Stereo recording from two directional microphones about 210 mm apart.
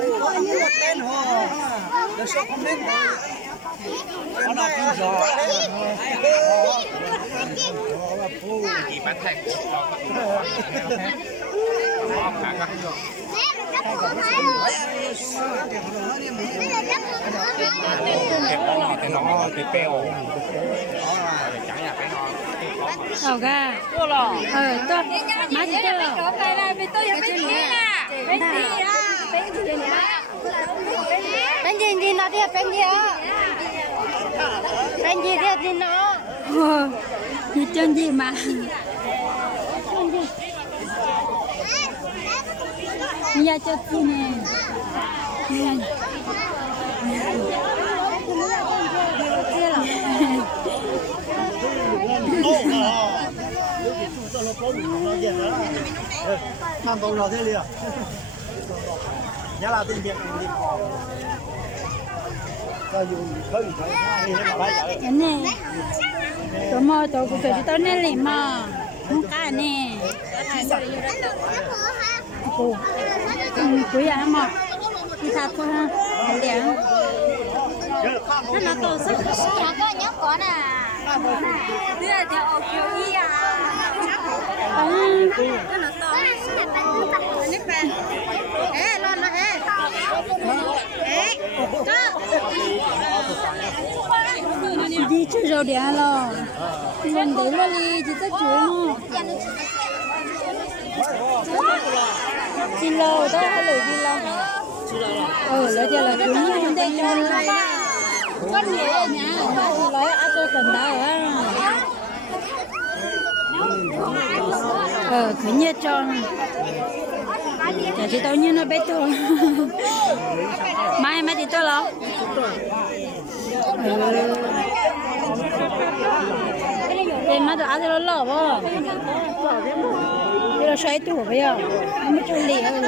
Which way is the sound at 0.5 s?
30° left (ahead or behind).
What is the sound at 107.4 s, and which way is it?
Speech, 10° right (ahead or behind).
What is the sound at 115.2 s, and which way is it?
Speech, 10° right (ahead or behind).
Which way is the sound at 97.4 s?
20° right (ahead or behind).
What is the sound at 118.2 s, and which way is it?
Speech, 10° left (ahead or behind).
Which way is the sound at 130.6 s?
5° left (ahead or behind).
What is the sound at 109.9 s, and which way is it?
Chatter, 15° left (ahead or behind).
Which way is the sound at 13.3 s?
20° left (ahead or behind).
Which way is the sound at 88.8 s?
50° right (ahead or behind).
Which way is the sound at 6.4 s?
50° right (ahead or behind).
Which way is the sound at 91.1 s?
40° right (ahead or behind).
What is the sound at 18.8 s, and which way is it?
Speech, 45° right (ahead or behind).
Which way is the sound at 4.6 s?
60° right (ahead or behind).